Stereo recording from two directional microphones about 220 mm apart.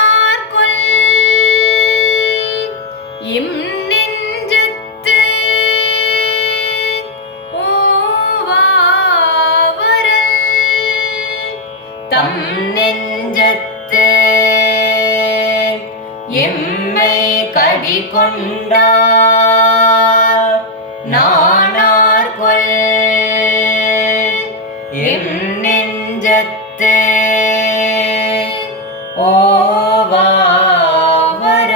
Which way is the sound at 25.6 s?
35° left (ahead or behind).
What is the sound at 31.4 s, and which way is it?
Music, 30° left (ahead or behind).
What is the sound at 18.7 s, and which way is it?
Singing, 35° left (ahead or behind).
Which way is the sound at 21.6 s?
40° left (ahead or behind).